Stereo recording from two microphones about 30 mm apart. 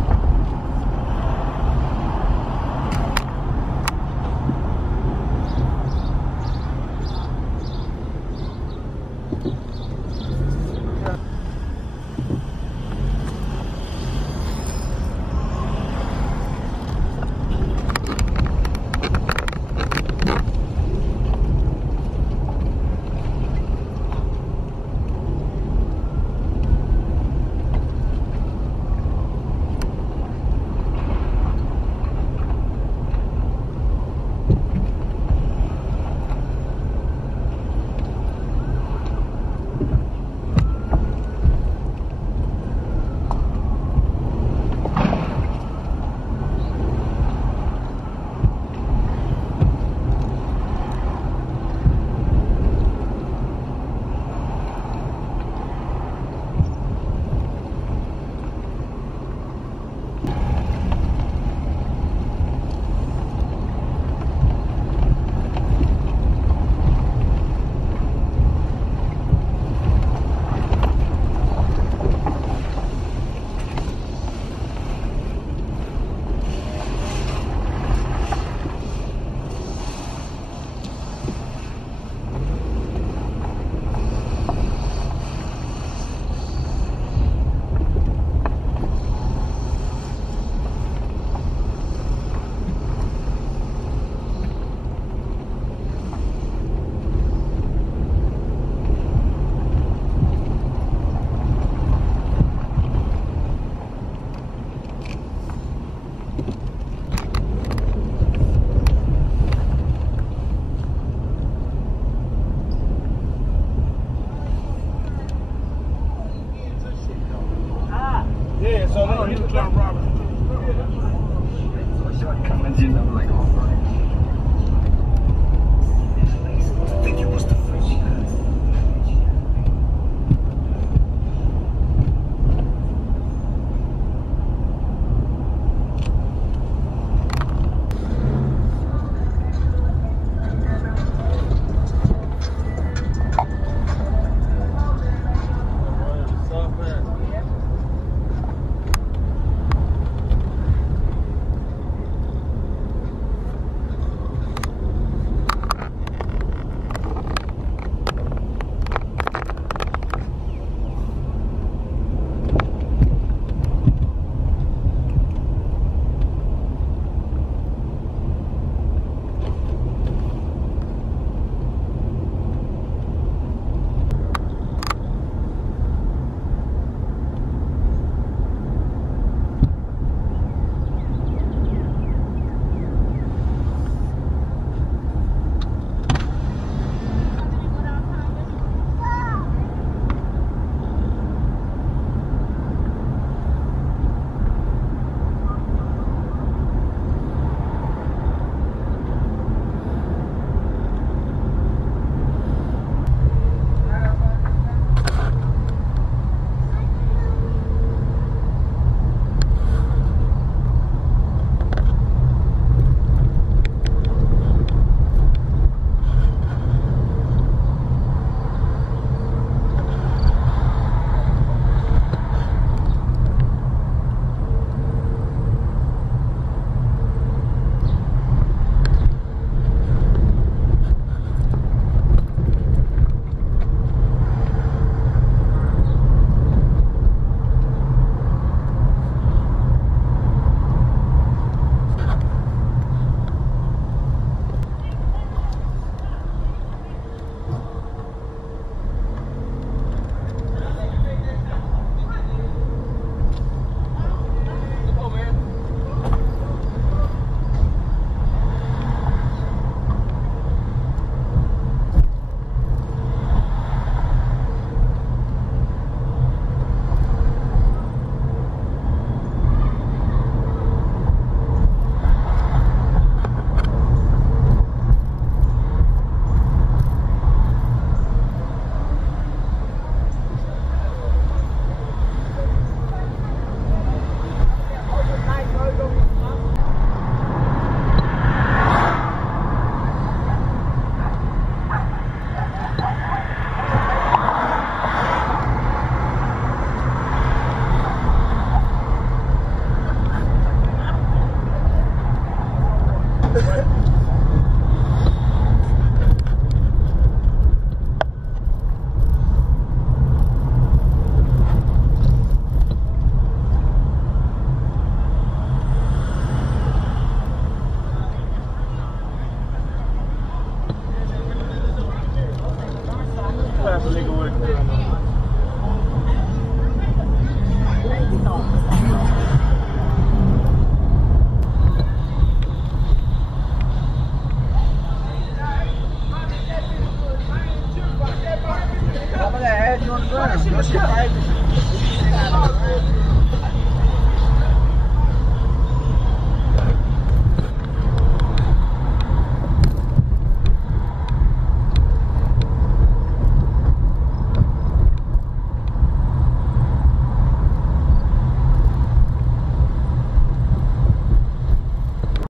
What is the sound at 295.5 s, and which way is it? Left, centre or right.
Vehicle, right.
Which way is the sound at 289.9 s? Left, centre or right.
Right.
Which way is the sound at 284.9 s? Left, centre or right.
Left.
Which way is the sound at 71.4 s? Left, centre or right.
Centre.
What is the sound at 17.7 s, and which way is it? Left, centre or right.
Vehicle, right.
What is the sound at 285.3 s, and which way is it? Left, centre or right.
Vehicle, centre.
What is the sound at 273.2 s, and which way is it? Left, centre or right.
Vehicle, right.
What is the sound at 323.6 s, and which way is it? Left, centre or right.
Vehicle, left.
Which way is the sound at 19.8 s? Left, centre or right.
Right.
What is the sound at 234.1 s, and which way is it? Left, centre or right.
Vehicle, right.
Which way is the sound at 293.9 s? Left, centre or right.
Centre.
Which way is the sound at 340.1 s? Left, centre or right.
Right.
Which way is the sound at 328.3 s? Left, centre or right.
Left.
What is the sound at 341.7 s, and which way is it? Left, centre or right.
Vehicle, centre.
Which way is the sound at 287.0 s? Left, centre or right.
Centre.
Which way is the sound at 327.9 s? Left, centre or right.
Centre.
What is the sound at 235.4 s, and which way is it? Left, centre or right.
Vehicle, centre.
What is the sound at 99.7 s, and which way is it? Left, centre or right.
Vehicle, centre.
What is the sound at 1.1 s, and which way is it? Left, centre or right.
Vehicle, left.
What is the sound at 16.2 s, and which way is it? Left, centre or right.
Vehicle, left.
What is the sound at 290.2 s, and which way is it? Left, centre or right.
Vehicle, centre.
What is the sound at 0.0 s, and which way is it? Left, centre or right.
Vehicle, centre.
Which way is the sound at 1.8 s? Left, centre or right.
Centre.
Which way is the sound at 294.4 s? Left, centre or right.
Centre.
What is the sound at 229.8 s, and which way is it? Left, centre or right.
Vehicle, centre.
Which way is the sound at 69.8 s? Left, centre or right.
Centre.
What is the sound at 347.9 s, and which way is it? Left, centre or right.
Vehicle, right.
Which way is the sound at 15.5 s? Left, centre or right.
Left.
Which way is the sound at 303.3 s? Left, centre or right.
Right.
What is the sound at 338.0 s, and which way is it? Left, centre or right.
Vehicle, centre.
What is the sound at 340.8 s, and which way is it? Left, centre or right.
Speech, centre.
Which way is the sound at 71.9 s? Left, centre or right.
Centre.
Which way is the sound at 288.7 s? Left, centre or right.
Left.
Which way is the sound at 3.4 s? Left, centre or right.
Centre.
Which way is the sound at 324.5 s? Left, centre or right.
Centre.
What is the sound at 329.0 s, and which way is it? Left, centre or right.
Vehicle, left.